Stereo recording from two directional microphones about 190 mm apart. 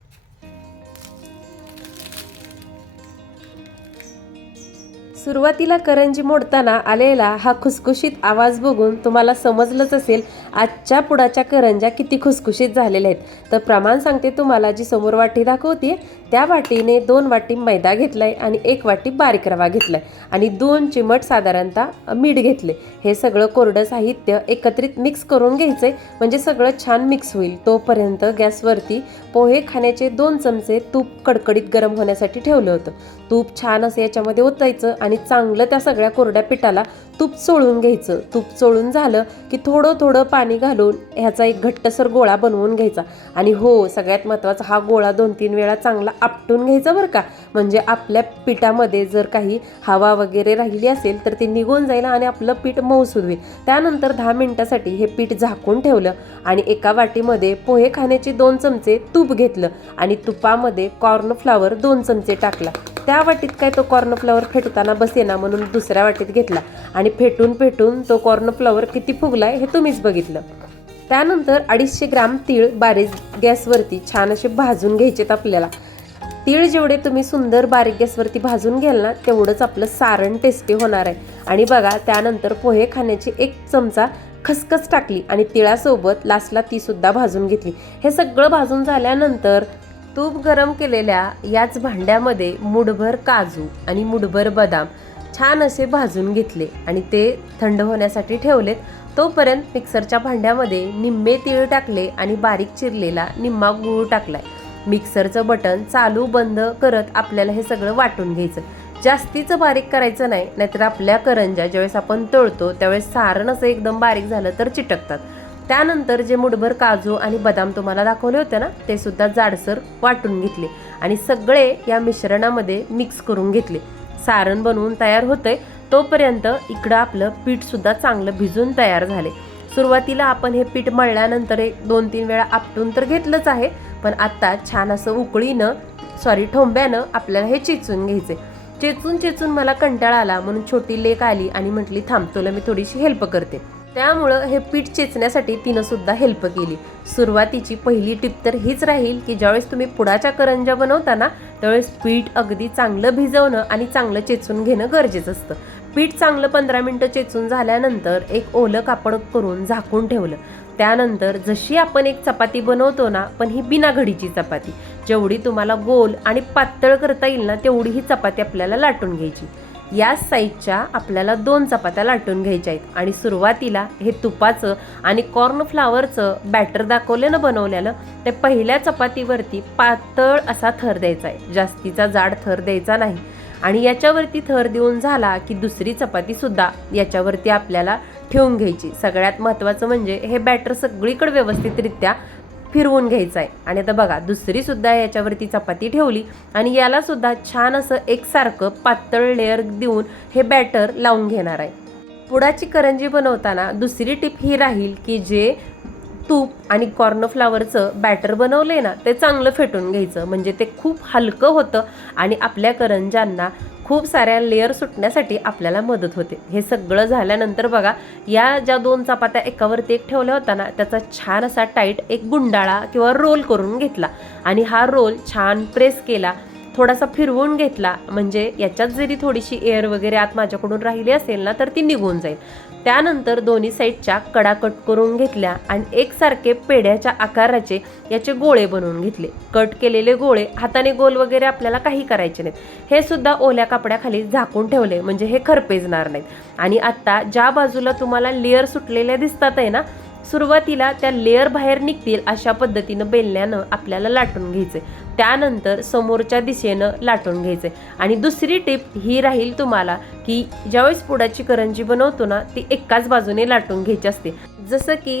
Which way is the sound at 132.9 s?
15° left (ahead or behind).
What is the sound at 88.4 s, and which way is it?
A woman's voice, 10° left (ahead or behind).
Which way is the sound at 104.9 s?
15° left (ahead or behind).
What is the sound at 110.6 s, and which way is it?
A woman's voice, 15° left (ahead or behind).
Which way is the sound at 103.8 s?
Centre (ahead or behind).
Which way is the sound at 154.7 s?
15° left (ahead or behind).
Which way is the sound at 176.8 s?
5° left (ahead or behind).